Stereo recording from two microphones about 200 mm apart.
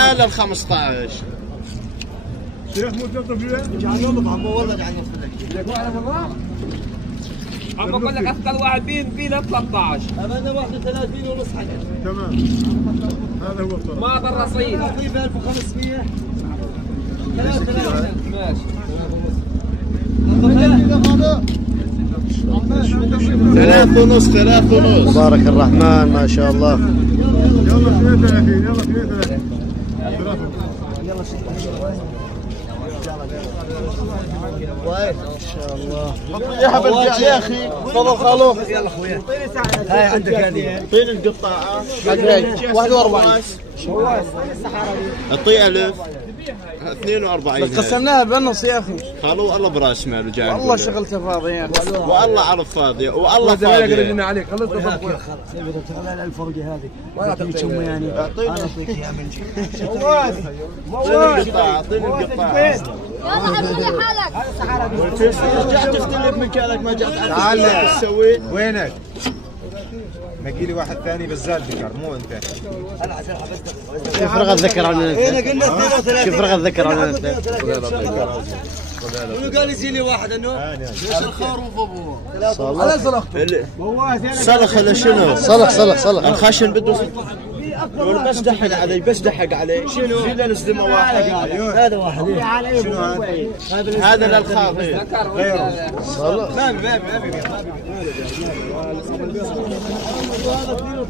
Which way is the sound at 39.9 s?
55° right (ahead or behind).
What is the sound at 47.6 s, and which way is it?
Speech, 20° left (ahead or behind).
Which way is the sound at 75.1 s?
35° right (ahead or behind).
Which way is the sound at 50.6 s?
15° left (ahead or behind).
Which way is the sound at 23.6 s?
60° right (ahead or behind).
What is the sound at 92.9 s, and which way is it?
A man's voice, 15° left (ahead or behind).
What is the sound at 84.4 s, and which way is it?
Speech, 75° right (ahead or behind).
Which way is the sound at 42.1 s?
20° left (ahead or behind).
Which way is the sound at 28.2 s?
15° right (ahead or behind).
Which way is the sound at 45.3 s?
70° right (ahead or behind).